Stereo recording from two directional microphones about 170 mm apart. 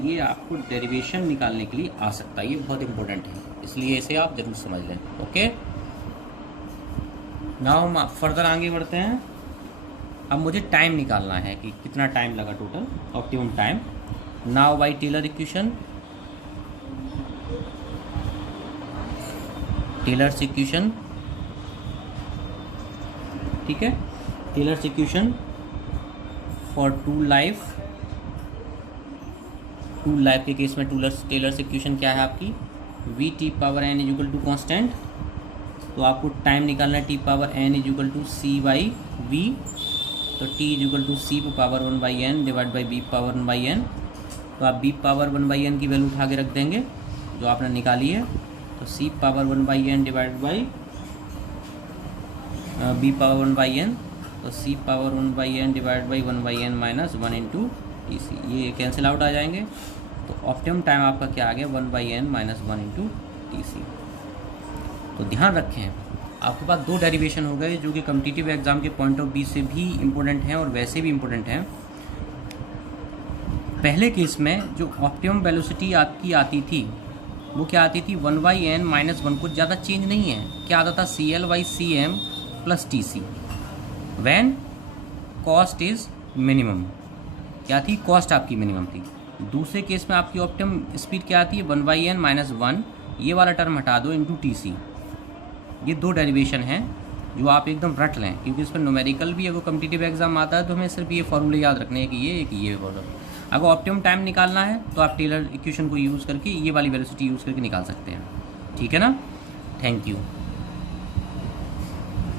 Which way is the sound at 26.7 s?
50° right (ahead or behind).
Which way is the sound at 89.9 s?
60° right (ahead or behind).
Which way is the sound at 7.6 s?
65° right (ahead or behind).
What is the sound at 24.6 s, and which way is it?
Speech, 40° right (ahead or behind).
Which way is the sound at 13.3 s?
50° right (ahead or behind).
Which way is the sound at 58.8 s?
55° right (ahead or behind).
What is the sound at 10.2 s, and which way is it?
A man's voice, 60° right (ahead or behind).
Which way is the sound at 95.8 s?
65° right (ahead or behind).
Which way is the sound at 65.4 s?
50° right (ahead or behind).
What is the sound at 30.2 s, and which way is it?
A man's voice, 45° right (ahead or behind).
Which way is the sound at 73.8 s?
60° right (ahead or behind).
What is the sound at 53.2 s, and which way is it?
A man's voice, 60° right (ahead or behind).